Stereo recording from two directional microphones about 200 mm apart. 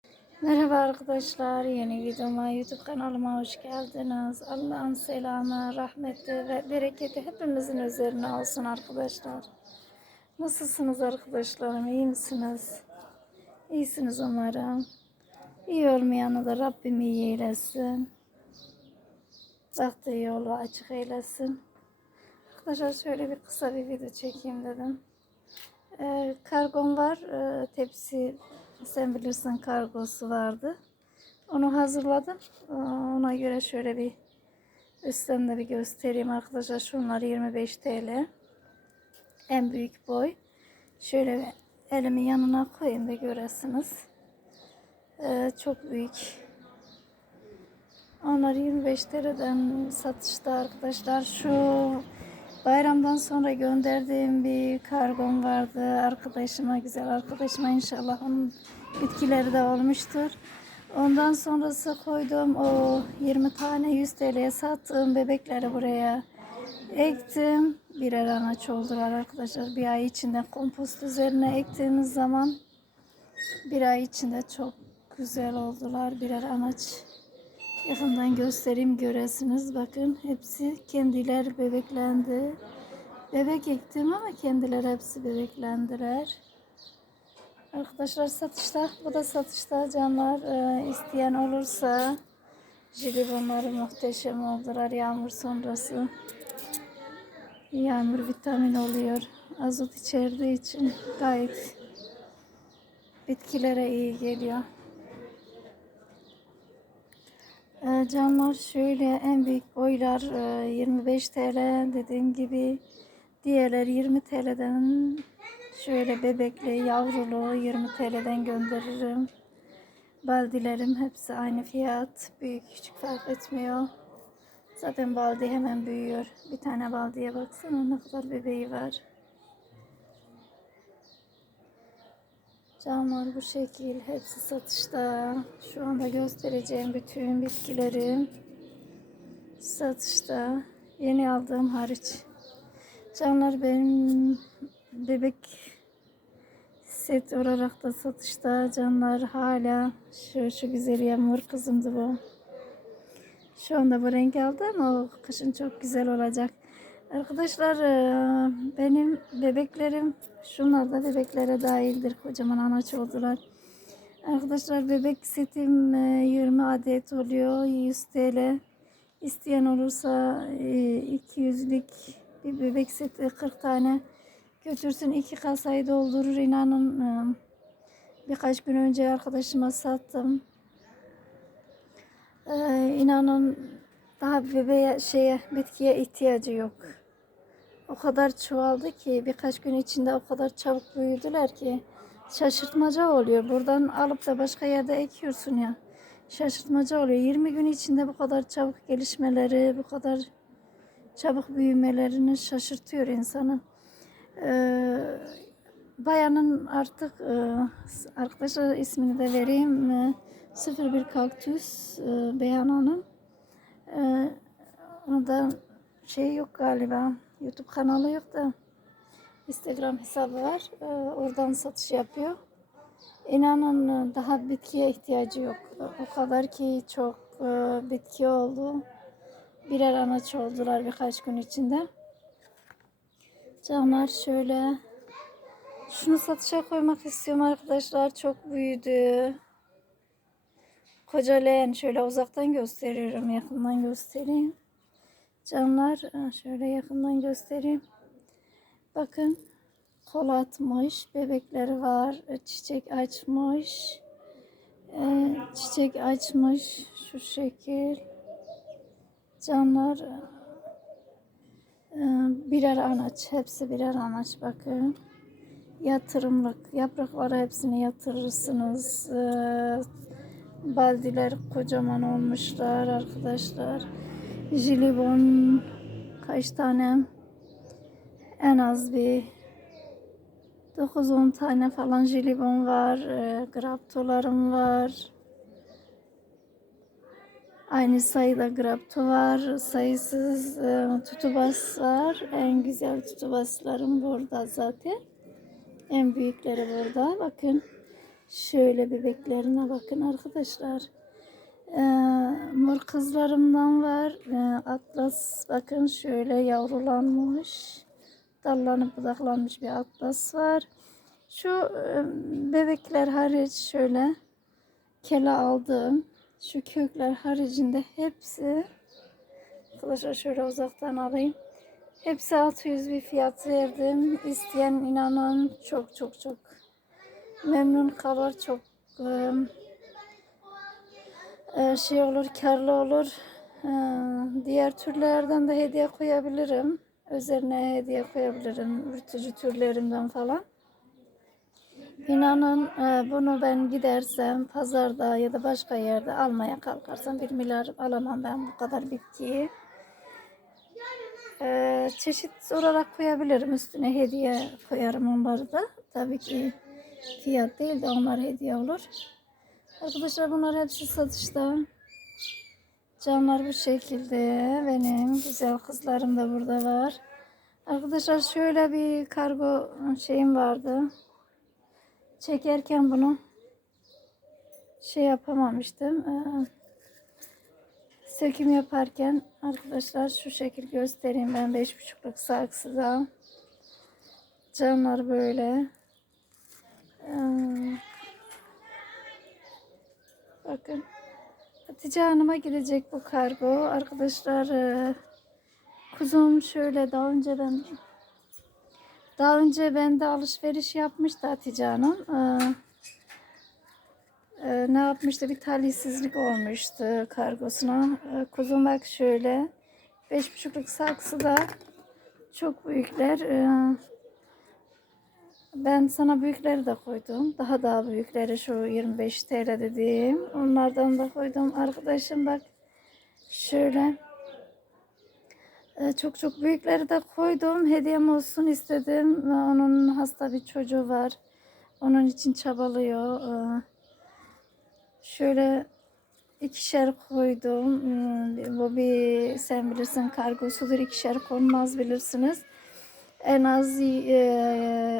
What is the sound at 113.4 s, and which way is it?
Speech, 45° left (ahead or behind).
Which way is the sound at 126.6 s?
10° left (ahead or behind).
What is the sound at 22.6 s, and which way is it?
A child's voice, 10° left (ahead or behind).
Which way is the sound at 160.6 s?
20° left (ahead or behind).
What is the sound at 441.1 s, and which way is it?
Speech, 10° left (ahead or behind).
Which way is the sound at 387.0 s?
10° left (ahead or behind).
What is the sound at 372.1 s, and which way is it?
A woman's voice, 15° left (ahead or behind).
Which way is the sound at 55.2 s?
15° left (ahead or behind).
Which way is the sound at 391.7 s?
5° right (ahead or behind).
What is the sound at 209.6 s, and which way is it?
Speech, 20° left (ahead or behind).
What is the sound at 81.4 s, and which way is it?
A woman's voice, 15° left (ahead or behind).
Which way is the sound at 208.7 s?
Centre (ahead or behind).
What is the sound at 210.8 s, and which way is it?
A woman's voice, 25° left (ahead or behind).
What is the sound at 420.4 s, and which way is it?
Speech, 10° left (ahead or behind).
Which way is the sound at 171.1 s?
15° left (ahead or behind).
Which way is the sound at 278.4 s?
10° left (ahead or behind).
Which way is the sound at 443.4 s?
15° left (ahead or behind).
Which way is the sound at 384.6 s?
10° left (ahead or behind).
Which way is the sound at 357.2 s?
15° left (ahead or behind).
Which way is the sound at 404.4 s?
15° left (ahead or behind).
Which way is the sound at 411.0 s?
5° right (ahead or behind).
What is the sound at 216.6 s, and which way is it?
A woman's voice, 15° left (ahead or behind).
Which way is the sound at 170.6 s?
45° left (ahead or behind).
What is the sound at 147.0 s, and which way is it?
Speech, 10° left (ahead or behind).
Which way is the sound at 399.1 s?
15° left (ahead or behind).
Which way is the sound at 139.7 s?
15° left (ahead or behind).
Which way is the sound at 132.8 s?
15° left (ahead or behind).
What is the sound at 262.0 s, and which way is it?
A woman's voice, 15° left (ahead or behind).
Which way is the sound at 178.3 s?
15° left (ahead or behind).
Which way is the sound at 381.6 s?
10° right (ahead or behind).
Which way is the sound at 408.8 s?
5° right (ahead or behind).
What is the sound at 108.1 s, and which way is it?
A woman's voice, 15° left (ahead or behind).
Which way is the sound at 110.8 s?
5° left (ahead or behind).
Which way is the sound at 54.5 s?
Centre (ahead or behind).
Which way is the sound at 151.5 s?
15° left (ahead or behind).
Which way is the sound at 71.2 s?
Centre (ahead or behind).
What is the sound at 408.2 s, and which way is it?
Speech, 10° left (ahead or behind).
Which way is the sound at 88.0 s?
15° left (ahead or behind).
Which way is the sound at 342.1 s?
20° left (ahead or behind).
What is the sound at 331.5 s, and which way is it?
Speech, 15° left (ahead or behind).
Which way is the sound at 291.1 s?
20° left (ahead or behind).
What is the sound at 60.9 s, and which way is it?
Speech, 15° left (ahead or behind).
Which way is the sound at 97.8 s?
10° left (ahead or behind).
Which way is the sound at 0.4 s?
5° left (ahead or behind).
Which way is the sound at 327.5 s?
15° left (ahead or behind).